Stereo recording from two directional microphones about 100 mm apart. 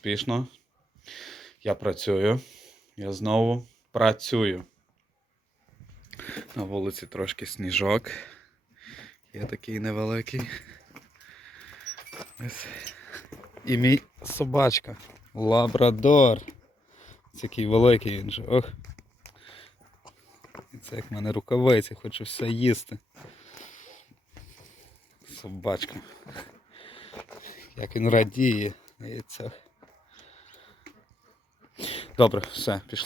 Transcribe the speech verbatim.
Успішно. Я працюю. Я знову працюю. На вулиці трошки сніжок. Є такий невеликий. Ось. І мій собачка. Лабрадор. Ось який великий він же. Ох. І це як в мене рукавиці, хочу все їсти. Собачка. Як він радіє. І це. Добре, все, пішли.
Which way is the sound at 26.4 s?
65° left (ahead or behind).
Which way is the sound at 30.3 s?
90° left.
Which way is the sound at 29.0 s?
90° left.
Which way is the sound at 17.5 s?
90° left.